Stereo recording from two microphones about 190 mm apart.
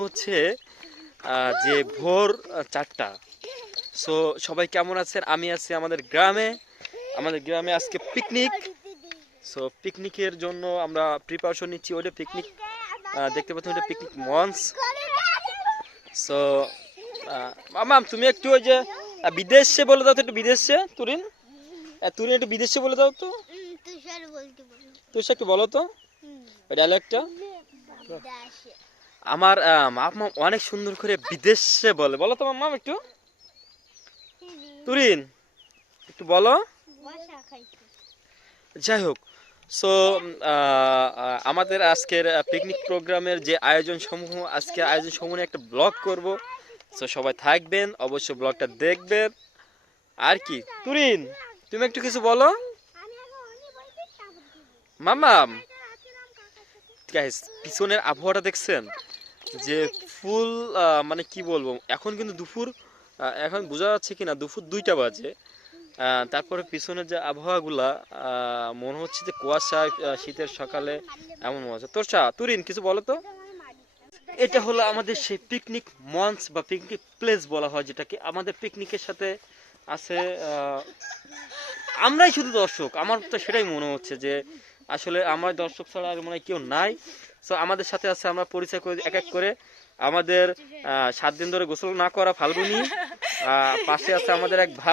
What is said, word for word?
হচ্ছে যে ভোর চারটা। সো সবাই কেমন আছেন? আমি আছি আমাদের গ্রামে। আমাদের গ্রামে আজকে পিকনিক। সো পিকনিকের জন্য আমরা প্রিপারেশন নিচ্ছি। ওটা পিকনিক দেখতে পাচ্ছেন, ওটা পিকনিক মঞ্চ। সো মামাম তুমি একটু ওই যে বিদেশে বলে দাও তো, একটু বিদেশে তুরিন তুরিন একটু বিদেশে বলে দাও তো। তুষার একটু বলো তো ডায়লগটা। আমার মামা অনেক সুন্দর করে বিদেশে বলে, বলো তো মামা একটু। তুরিন একটু বলো। যাই হোক, সো আমাদের আজকের পিকনিক প্রোগ্রামের যে আয়োজন সমূহ, আজকে আয়োজন সমূহ একটা ব্লগ করব। সো সবাই থাকবেন, অবশ্যই ব্লগটা দেখবেন। আর কি তুরিন তুমি একটু কিছু বলো। মামাম গাইস পিছনের আবহাওয়াটা দেখছেন যে ফুল মানে কি বলবো, এখন কিন্তু দুপুর, এখন বোঝা যাচ্ছে কিনা দুপুর দুইটা বাজে। তারপরে পিছনের যে আবহাওয়াগুলা মনে হচ্ছে যে কুয়াশা, শীতের সকালে এমন মজা। তোর চা তুরিন কিছু বলো তো। এটা হলো আমাদের সেই পিকনিক মঞ্চ বা পিকনিক প্লেস বলা হয়, যেটাকে আমাদের পিকনিকের সাথে আছে আমরাই শুধু দর্শক। আমার তো সেটাই মনে হচ্ছে যে আসলে আমার দর্শক ছাড়া আর মনে হয় কেউ নাই। সো আমাদের সাথে আছে, আমরা পরিচয় করে এক এক করে। আমাদের সাত দিন ধরে গোসল না করা ফাল্গুনি, পাশে আছে আমাদের এক ভাই।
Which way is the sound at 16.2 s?
Centre (ahead or behind).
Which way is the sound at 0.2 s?
5° left (ahead or behind).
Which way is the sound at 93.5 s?
10° left (ahead or behind).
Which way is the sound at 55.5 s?
10° right (ahead or behind).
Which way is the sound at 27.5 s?
35° right (ahead or behind).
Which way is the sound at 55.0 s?
5° left (ahead or behind).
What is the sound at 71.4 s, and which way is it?
A man's voice, 5° left (ahead or behind).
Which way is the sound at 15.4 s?
10° left (ahead or behind).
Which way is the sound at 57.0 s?
5° left (ahead or behind).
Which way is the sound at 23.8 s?
Centre (ahead or behind).